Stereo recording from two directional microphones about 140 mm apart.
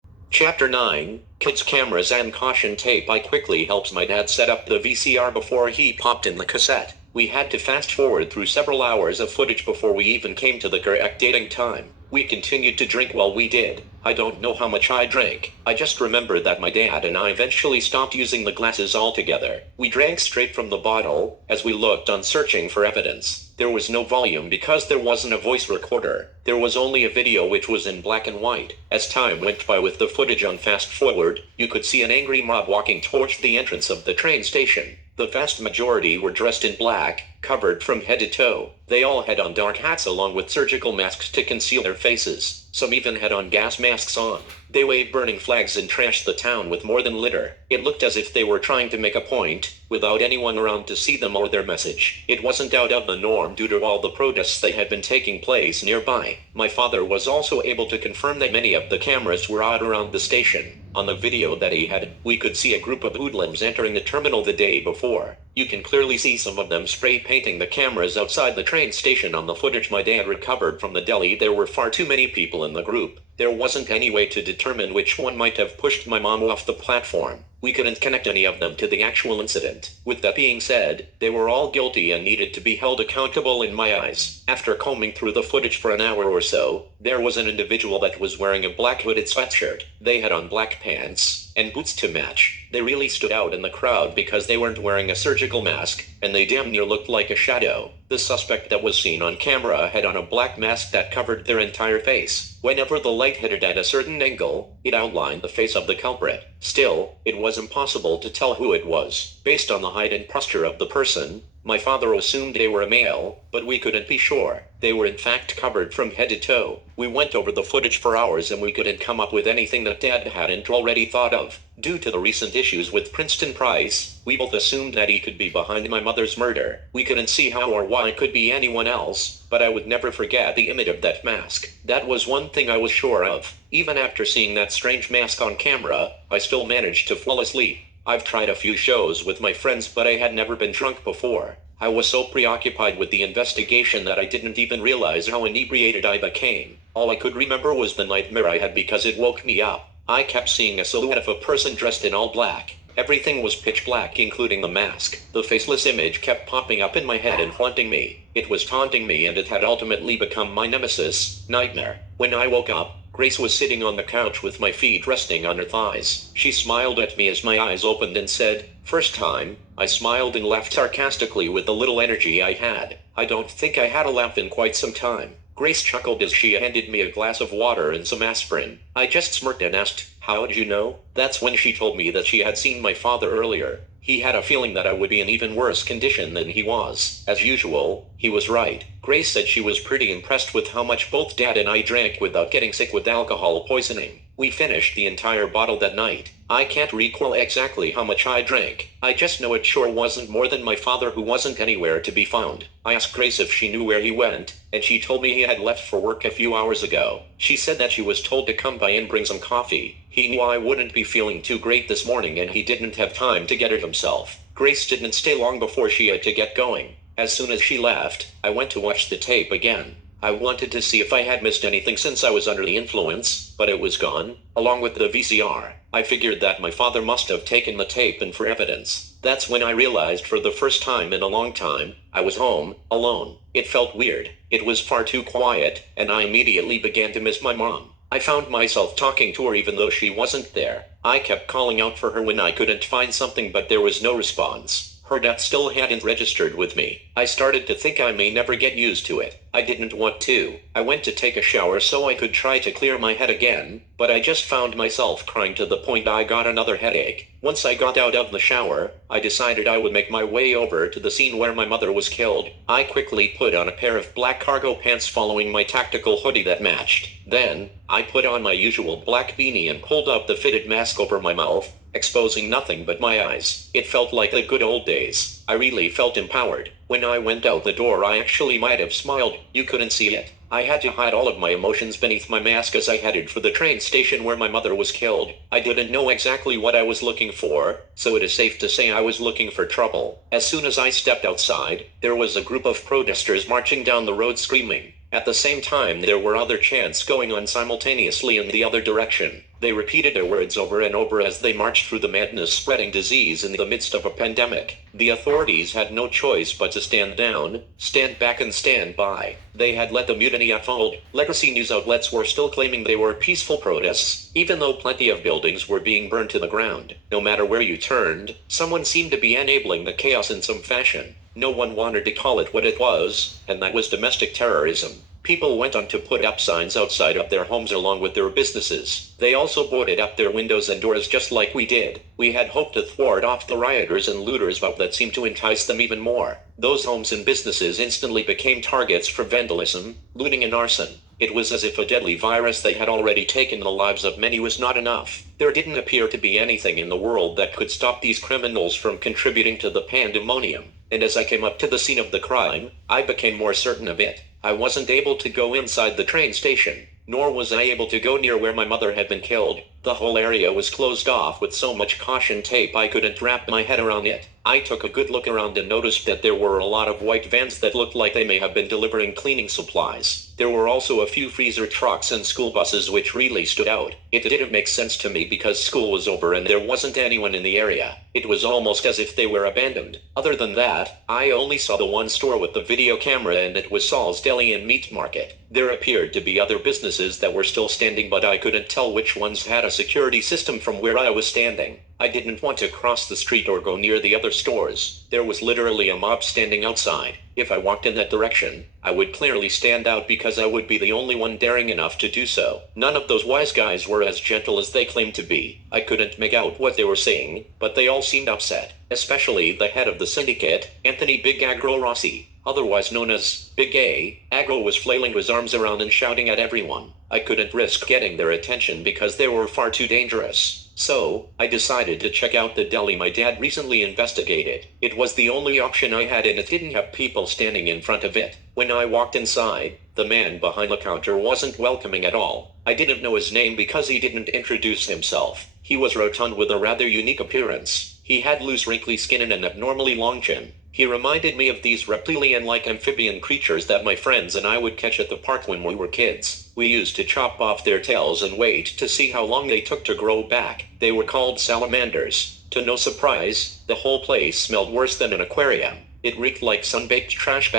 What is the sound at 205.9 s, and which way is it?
Speech, 25° right (ahead or behind).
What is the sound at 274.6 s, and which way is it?
Speech, 30° right (ahead or behind).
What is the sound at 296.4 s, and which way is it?
Speech, 30° right (ahead or behind).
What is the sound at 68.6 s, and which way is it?
Speech, 30° right (ahead or behind).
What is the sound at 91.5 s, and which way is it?
Speech, 30° right (ahead or behind).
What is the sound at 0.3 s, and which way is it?
Speech, 30° right (ahead or behind).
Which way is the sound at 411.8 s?
30° right (ahead or behind).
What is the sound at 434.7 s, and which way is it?
Speech, 30° right (ahead or behind).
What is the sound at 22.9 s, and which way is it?
Speech, 30° right (ahead or behind).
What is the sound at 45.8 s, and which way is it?
A man's voice, 30° right (ahead or behind).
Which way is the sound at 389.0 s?
30° right (ahead or behind).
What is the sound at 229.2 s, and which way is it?
Speech, 30° right (ahead or behind).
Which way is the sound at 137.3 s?
30° right (ahead or behind).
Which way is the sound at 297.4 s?
30° right (ahead or behind).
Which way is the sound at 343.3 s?
30° right (ahead or behind).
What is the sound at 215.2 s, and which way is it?
Speech, 30° right (ahead or behind).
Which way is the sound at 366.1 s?
25° right (ahead or behind).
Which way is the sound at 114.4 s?
25° right (ahead or behind).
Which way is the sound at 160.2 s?
30° right (ahead or behind).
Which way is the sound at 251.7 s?
30° right (ahead or behind).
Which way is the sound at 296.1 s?
20° right (ahead or behind).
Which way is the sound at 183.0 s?
30° right (ahead or behind).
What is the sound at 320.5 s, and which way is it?
Speech, 30° right (ahead or behind).